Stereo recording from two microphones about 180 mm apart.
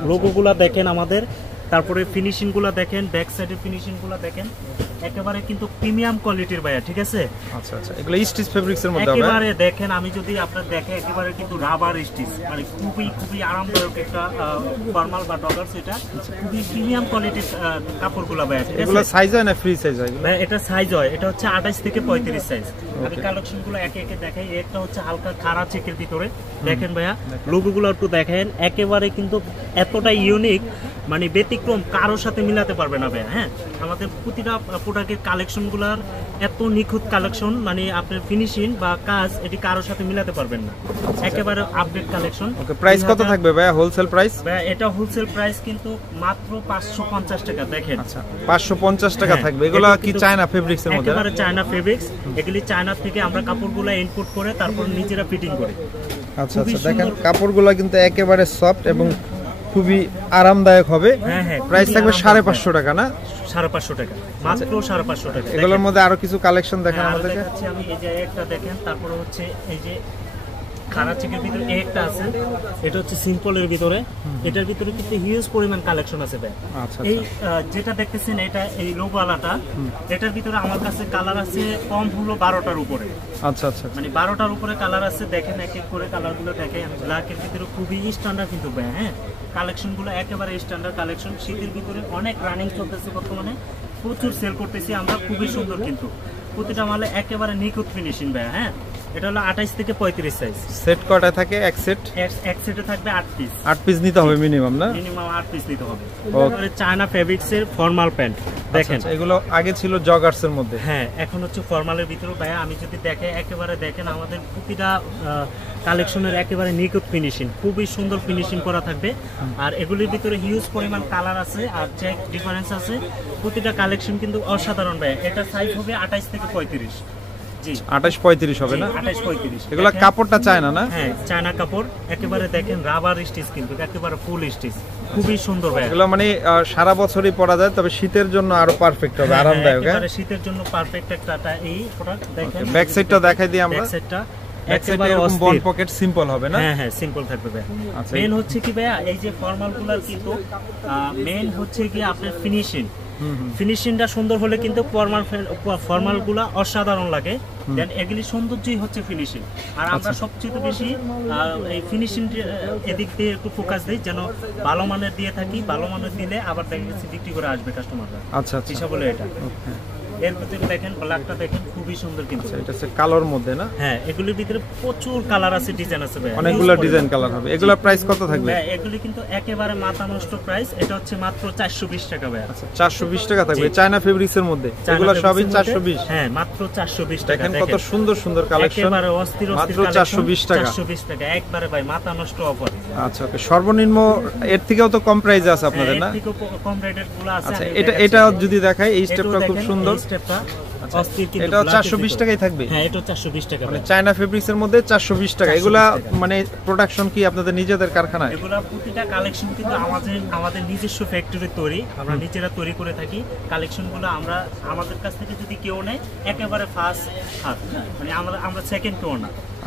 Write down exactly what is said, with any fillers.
লোগোগুলা দেখেন আমাদের, তারপরে ফিনিশিংগুলো দেখেন, ব্যাক সাইডের ফিনিশিংগুলো দেখেন, একেবারে কিন্তু প্রিমিয়াম কোয়ালিটির ভাইয়া, ঠিক আছে? আচ্ছা আচ্ছা, এগুলো স্টিচ ফেব্রিক্সের মধ্যে হবে একেবারে। দেখেন আমি যদি আপনাদের দেখে একেবারে কিন্তু রাবার স্টিচ, মানে খুবই খুবই আরামদায়ক একটা ফর্মাল বা ডগার্স, এটা খুবই প্রিমিয়াম কোয়ালিটির কাপড়গুলো ভাইয়া। এগুলো সাইজ হয় না ফ্রি সাইজ হয়? ভাই এটা সাইজ হয়, এটা হচ্ছে আঠাশ থেকে পঁয়ত্রিশ সাইজ। আমি কালেকশনগুলো একে একে দেখাই। একটা হচ্ছে হালকা খাড়া চেকের ভিতরে, দেখেন ভাইয়া লোগোগুলো একটু দেখেন, একেবারে কিন্তু এতটা ইউনিক, মানে ব্যতিক্রম, কারোর সাথে মিলাতে পারবে না ভাইয়া। হ্যাঁ, আমাদের প্রতিটা প্রোডাক্টের কালেকশনগুলোর এত নিখুঁত কালেকশন, মানে আপনার ফিনিশিং বা কাজ, এটি কারোর সাথে মিলাতে পারবেন না, একেবারে আপডেট কালেকশন। ওকে, প্রাইস কত থাকবে ভাইয়া হোলসেল প্রাইস? ভাইয়া এটা হোলসেল প্রাইস কিন্তু মাত্র পাঁচশো পঞ্চাশ টাকা। দেখেন আচ্ছা, পাঁচশো পঞ্চাশ টাকা থাকবে। এগুলো কি চায়না ফেব্রিক্স এর মধ্যে? একেবারে চায়না ফেব্রিক্স, এগুলি চায়না থেকে আমরা কাপড়গুলো ইম্পোর্ট করে তারপর নিজেরা ফিটিং করি। আচ্ছা আচ্ছা, দেখেন কাপড়গুলো কিন্তু একেবারে সফট এবং খুবই আরামদায়ক হবে। হ্যাঁ হ্যাঁ, প্রাইস থাকবে সাড়ে পাঁচশো টাকা না? সাড়ে পাঁচশো টাকা, মাত্র সাড়ে পাঁচশো টাকা। এগুলোর মধ্যে আরো কিছু কালেকশন দেখেন আমাদেরকে। আমি এই যে একটা দেখেন, তারপরে হচ্ছে এই যে খাড়া চেকের ভিতরে একটা আছে, এটা হচ্ছে সিম্পলের ভিতরে, এটার ভিতরে কিন্তু হিউজ পরিমাণ কালেকশন আছে ভাই। এই যেটা দেখতেছেন এটা এই লোগোওয়ালাটা, এটার ভিতরে আমার কাছে কালার আছে কম হলো বারোটার উপরে। আচ্ছা আচ্ছা, মানে বারোটার উপরে কালার আছে। দেখেন এক এক করে কালারগুলো দেখেন। ব্ল্যাকের ভিতরে খুবই স্ট্যান্ডার্ড কিন্তু ভাই। হ্যাঁ, কালেকশনগুলো একেবারে স্ট্যান্ডার্ড কালেকশন। শীতের ভিতরে অনেক রানিং চলতেছে বর্তমানে, প্রচুর সেল করতেছি আমরা, খুবই সুন্দর কিন্তু প্রতিটা মালে একেবারে নিখুঁত ফিনিশিং ভাই। হ্যাঁ, এটা হলো আঠাশ থেকে পঁয়ত্রিশ সাইজ। সেট কয়টা থাকে? এক সেট, এক সেটে থাকবে আট পিস। আট পিস নিতে হবে মিনিমাম না? মিনিমাম আট পিস নিতে হবে। ওকে, চায়না ফেব্রিক্সের ফর্মাল প্যান্ট দেখেন। এগুলো আগে ছিল জগার্স এর মধ্যে, হ্যাঁ এখন হচ্ছে ফর্মালের ভিতরে ভাই। আমি যদি দেখে একেবারে দেখেন আমাদের প্রতিটা কালেকশনের একেবারে নিখুঁত ফিনিশিং, খুবই সুন্দর ফিনিশিং করা থাকবে। আর এগুলির ভিতরে হিউজ পরিমাণ কালার আছে আর চেক ডিফারেন্স আছে। প্রতিটা কালেকশন কিন্তু অসাধারণ ভাই। এটা সাইজ হবে আঠাশ থেকে পঁয়ত্রিশ। আঠাশ পঁয়ত্রিশ হবে না? আঠাশ পঁয়ত্রিশ। এগুলো কাপড়টা চায়না না? হ্যাঁ, চায়না কাপড়, একেবারে দেখেন রাবার স্টিচ কিন্তু একেবারে ফুল স্টিচ, খুবই সুন্দর ভাই। এগুলো মানে সারা বছরই পরা যায়, তবে শীতের জন্য আরো পারফেক্ট হবে, আরামদায়ক। হ্যাঁ, শীতের জন্য পারফেক্ট একটা এই প্রোডাক্ট। দেখেন ব্যাক সাইডটা দেখাই দিই আমরা। ব্যাক সাইডটা একেবারে বন পকেট সিম্পল হবে না? হ্যাঁ হ্যাঁ, সিম্পল থাকবে ভাই। আচ্ছা, মেইন হচ্ছে কি ভাই, এই যে ফর্মালগুলোর কিন্তু মেইন হচ্ছে কি আপনার ফিনিশিং। ফিনিশিংটা সুন্দর হলে কিন্তু ফর্মাল ফর্মালগুলো অসাধারণ লাগে। দেন এগুলি সৌন্দর্যই হচ্ছে ফিনিশিং। আর আমরা সবচেয়ে বেশি এই ফিনিশিং এদিক দিয়ে একটু ফোকাস দেই, যেন ভালো মানের দিয়ে থাকি। ভালো মানের দিলে আবার দেখা গেছে বিক্রি করে আসবে কাস্টমাররা। আচ্ছা আচ্ছা, হিসাব বলে এটা। এর ভিতরে দেখেন ব্ল্যাকটা দেখেন, খুবই সুন্দর কিন্তু। এটা হচ্ছে কালোর মধ্যে না? হ্যাঁ, এগুলির ভিতরে প্রচুর কালার আছে, ডিজাইন আছে ভাই, অনেকগুলো ডিজাইন কালার হবে। এগুলোর প্রাইস কত থাকবে? হ্যাঁ, এগুলি কিন্তু একেবারে মাথা নষ্ট প্রাইস। এটা হচ্ছে মাত্র চারশো বিশ টাকা ভাই। আচ্ছা, চারশো বিশ টাকা থাকবে চায়না ফেব্রিক্স এর মধ্যে। এগুলো সবই চারশো বিশ? হ্যাঁ, মাত্র চারশো বিশ টাকা। দেখেন কত সুন্দর সুন্দর কালেকশন, একেবারে অস্থির অস্থির কালেকশন। মাত্র চারশো বিশ টাকা। চারশো বিশ টাকা একবারে ভাই মাথা নষ্ট অফার। আচ্ছা, ওকে। সর্বনিম্ন এর থেকেও তো কম প্রাইস আছে আপনাদের না? এর থেকেও কম রেটের গুলো আছে। আচ্ছা, এটা এটা যদি দেখাই, এই স্টেপটা খুব সুন্দর। স্টেপটা এটা চারশো বিশ টাকাই থাকবে? হ্যাঁ, এটা চারশো বিশ টাকা, মানে চায়না ফেব্রিক্স এর মধ্যে চারশো বিশ টাকা। এগুলা মানে প্রোডাকশন কি আপনাদের নিজেদের কারখানায়? এগুলা প্রতিটা কালেকশন কিন্তু আমাদের আমাদের নিজস্ব ফ্যাক্টরি তৈরি, আমরা নিজেরা তৈরি করে থাকি। কালেকশনগুলো আমরা আমাদের কাছ থেকে যদি কেউ নেয় একেবারে ফার্স্ট হাত, মানে আমরা আমরা সেকেন্ড কেউ না।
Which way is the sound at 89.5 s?
5° left (ahead or behind).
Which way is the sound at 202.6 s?
35° left (ahead or behind).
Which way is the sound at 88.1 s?
15° right (ahead or behind).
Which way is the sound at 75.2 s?
25° left (ahead or behind).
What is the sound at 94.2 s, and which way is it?
Speech, 5° left (ahead or behind).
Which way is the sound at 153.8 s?
Centre (ahead or behind).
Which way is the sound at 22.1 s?
Centre (ahead or behind).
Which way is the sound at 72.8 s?
25° left (ahead or behind).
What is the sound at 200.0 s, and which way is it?
Speech, 20° left (ahead or behind).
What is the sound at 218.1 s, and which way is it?
Speech, centre (ahead or behind).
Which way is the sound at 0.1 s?
25° left (ahead or behind).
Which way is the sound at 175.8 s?
Centre (ahead or behind).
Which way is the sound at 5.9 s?
5° left (ahead or behind).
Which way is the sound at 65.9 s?
Centre (ahead or behind).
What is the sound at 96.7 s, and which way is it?
Speech, 10° left (ahead or behind).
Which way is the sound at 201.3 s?
Centre (ahead or behind).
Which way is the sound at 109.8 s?
5° left (ahead or behind).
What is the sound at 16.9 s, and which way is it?
Speech, 5° left (ahead or behind).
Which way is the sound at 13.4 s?
5° left (ahead or behind).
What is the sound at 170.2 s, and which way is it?
Speech, centre (ahead or behind).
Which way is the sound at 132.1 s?
Centre (ahead or behind).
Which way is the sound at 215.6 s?
Centre (ahead or behind).